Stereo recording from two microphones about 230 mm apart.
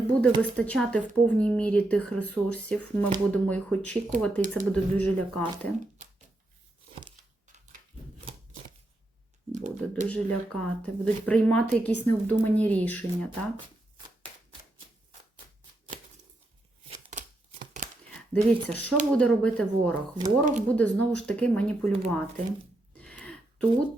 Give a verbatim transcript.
буде вистачати в повній мірі тих ресурсів, ми будемо їх очікувати, і це буде дуже лякати. Буде дуже лякати. Будуть приймати якісь необдумані рішення, так? Дивіться, що буде робити ворог? Ворог буде знову ж таки маніпулювати. Тут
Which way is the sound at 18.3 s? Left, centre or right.
Centre.